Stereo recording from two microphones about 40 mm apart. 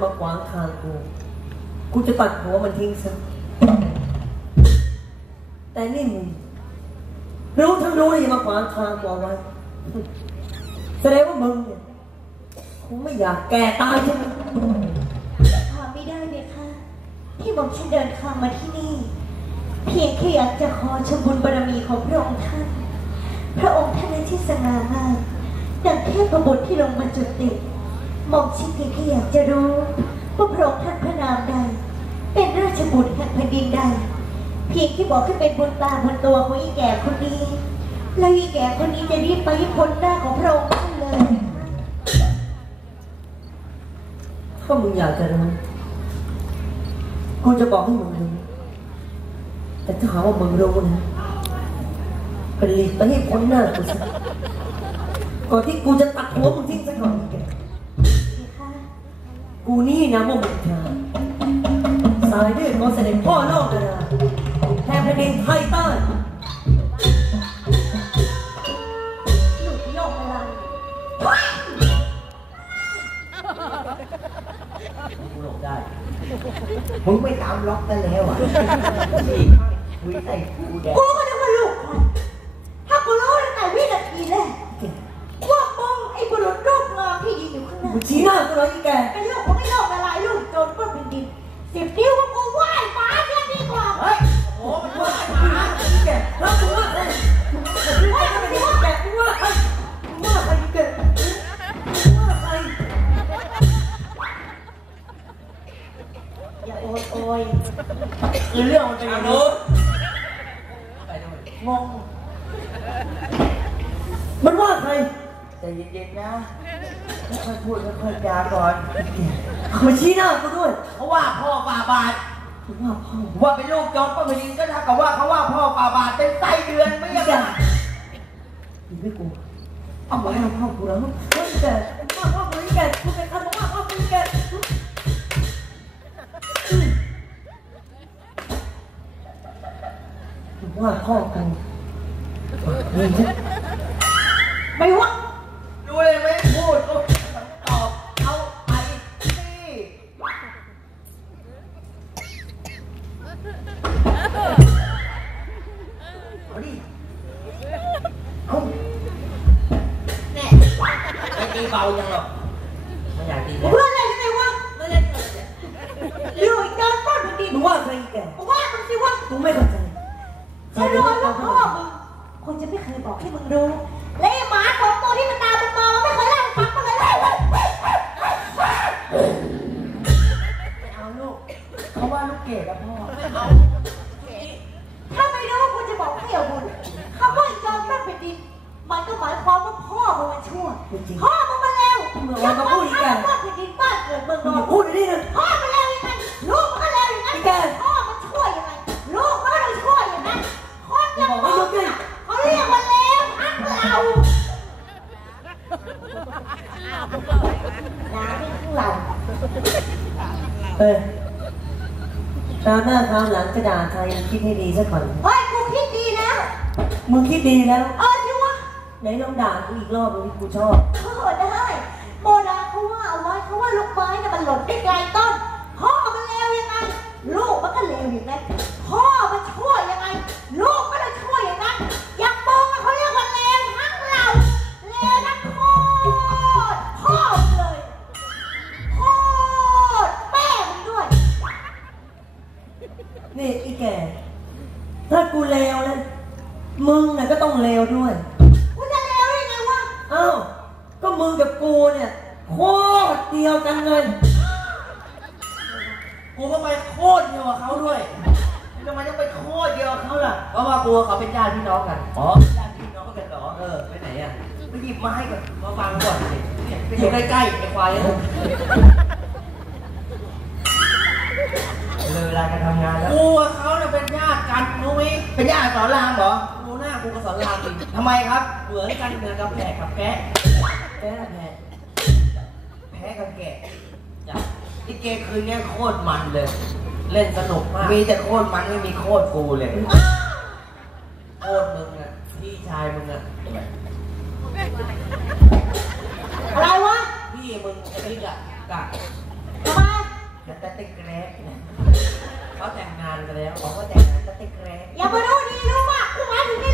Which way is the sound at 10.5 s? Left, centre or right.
Right.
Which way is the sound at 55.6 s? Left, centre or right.
Left.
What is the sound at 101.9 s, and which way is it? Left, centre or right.
Music, right.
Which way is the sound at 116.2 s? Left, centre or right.
Right.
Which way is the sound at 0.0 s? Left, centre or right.
Centre.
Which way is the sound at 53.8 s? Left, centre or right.
Right.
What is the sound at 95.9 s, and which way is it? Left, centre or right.
Music, centre.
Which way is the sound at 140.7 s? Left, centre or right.
Left.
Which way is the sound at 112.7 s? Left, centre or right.
Centre.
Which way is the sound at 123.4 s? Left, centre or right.
Left.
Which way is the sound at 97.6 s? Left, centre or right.
Right.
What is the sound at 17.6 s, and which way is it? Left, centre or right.
A man's voice, left.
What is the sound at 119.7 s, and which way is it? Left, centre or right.
A woman's voice, right.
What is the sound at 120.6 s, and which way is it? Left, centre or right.
A man's voice, left.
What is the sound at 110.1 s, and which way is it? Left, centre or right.
Neigh, centre.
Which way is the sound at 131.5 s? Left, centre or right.
Centre.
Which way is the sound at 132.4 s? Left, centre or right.
Centre.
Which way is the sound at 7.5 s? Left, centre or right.
Left.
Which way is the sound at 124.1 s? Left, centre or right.
Centre.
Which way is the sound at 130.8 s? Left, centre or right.
Right.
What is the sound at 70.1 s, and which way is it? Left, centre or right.
Music, centre.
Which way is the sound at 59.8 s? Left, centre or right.
Left.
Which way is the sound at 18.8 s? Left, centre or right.
Left.